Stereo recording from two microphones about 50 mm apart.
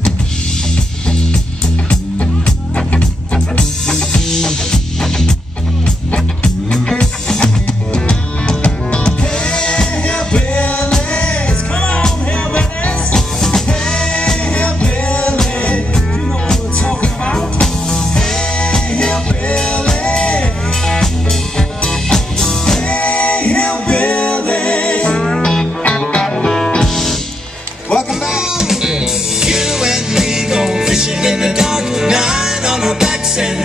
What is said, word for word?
In the dark, nine on our backs and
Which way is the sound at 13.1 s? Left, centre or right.
Centre.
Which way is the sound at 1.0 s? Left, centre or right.
Centre.